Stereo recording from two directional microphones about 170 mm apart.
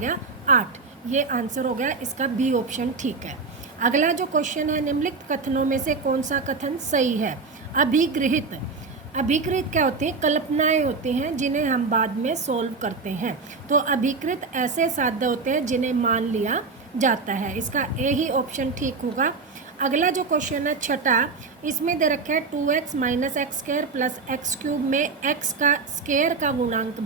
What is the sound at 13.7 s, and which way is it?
A woman's voice, 50° right (ahead or behind).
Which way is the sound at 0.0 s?
50° right (ahead or behind).